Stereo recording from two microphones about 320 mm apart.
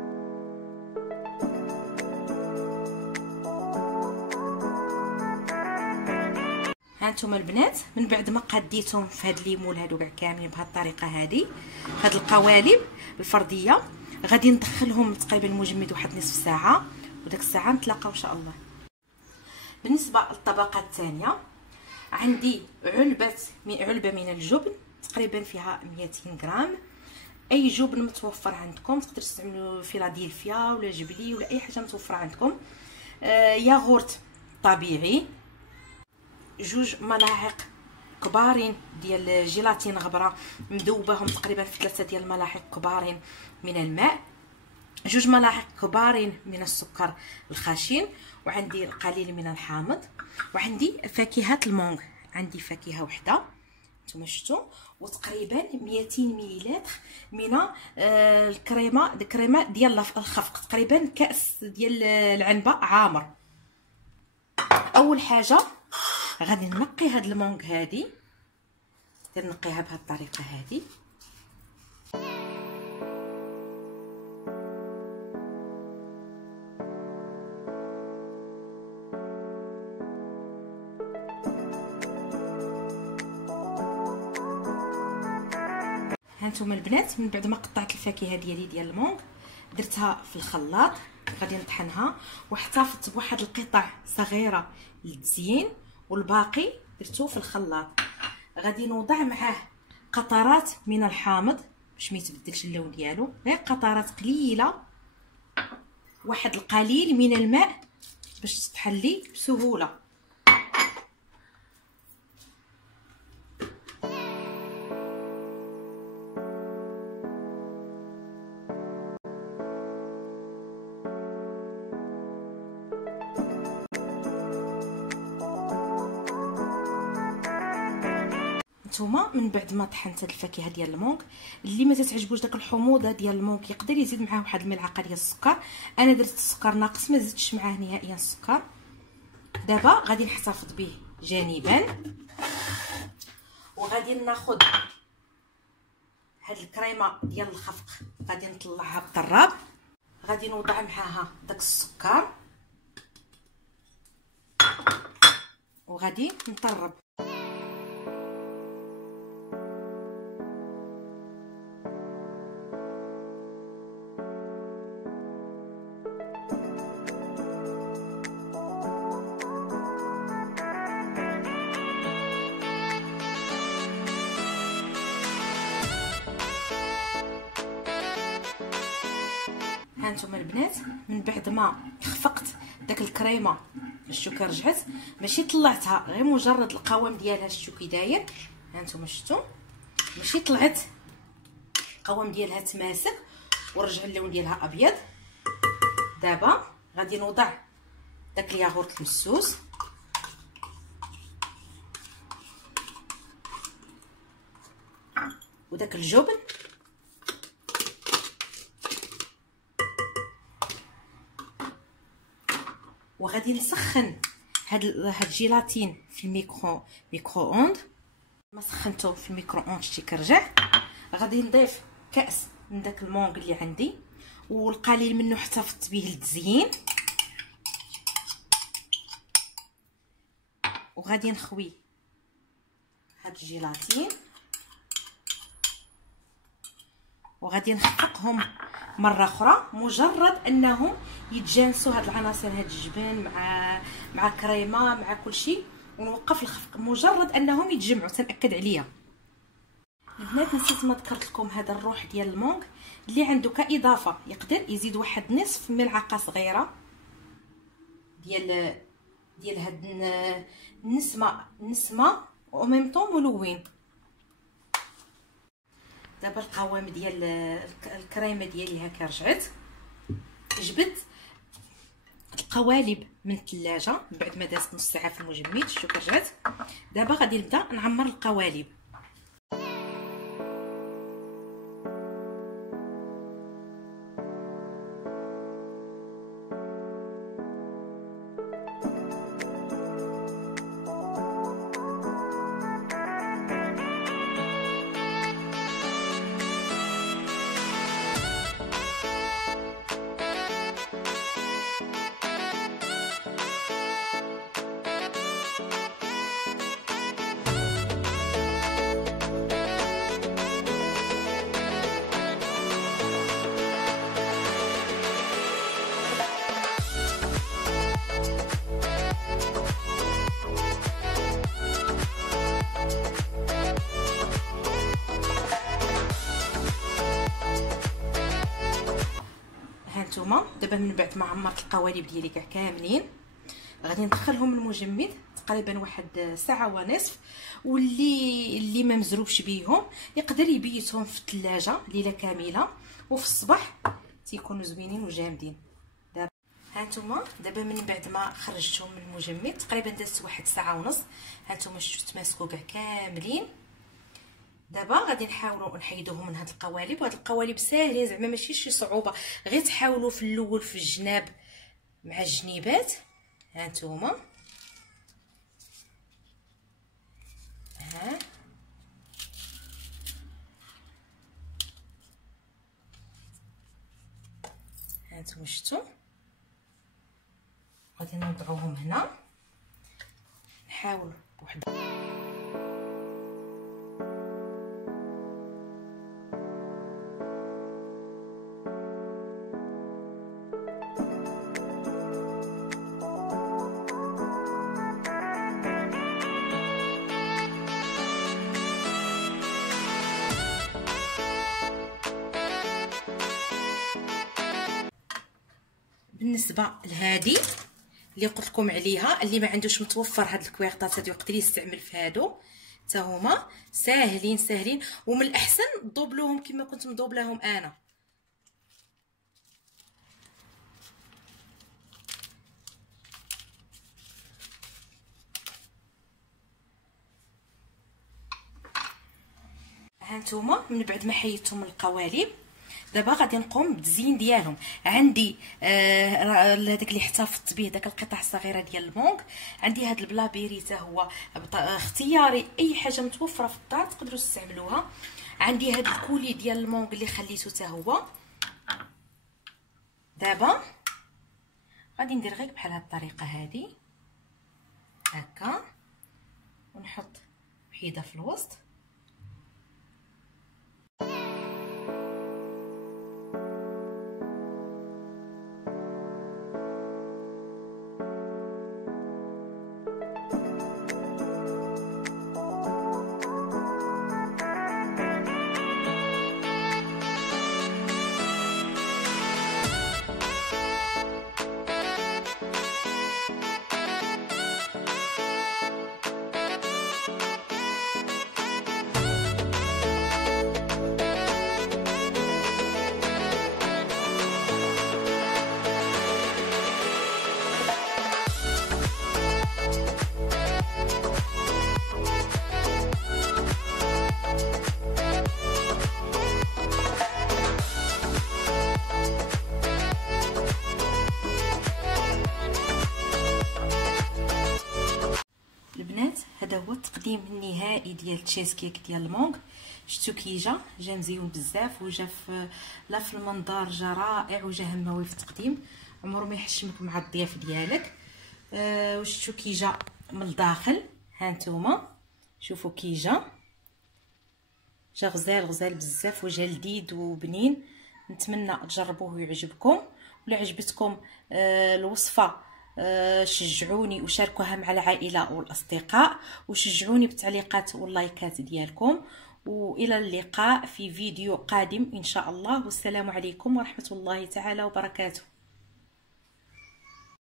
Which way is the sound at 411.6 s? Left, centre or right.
Left.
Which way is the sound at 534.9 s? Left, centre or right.
Centre.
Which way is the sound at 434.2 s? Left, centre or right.
Left.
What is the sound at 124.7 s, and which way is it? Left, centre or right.
Music, centre.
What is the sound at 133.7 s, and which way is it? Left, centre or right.
Speech, left.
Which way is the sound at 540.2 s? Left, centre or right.
Right.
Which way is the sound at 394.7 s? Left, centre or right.
Centre.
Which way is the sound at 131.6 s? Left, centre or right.
Left.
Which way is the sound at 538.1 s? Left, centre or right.
Centre.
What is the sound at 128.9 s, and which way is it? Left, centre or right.
Speech, centre.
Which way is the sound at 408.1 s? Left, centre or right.
Left.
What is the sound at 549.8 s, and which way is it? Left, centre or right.
Speech, centre.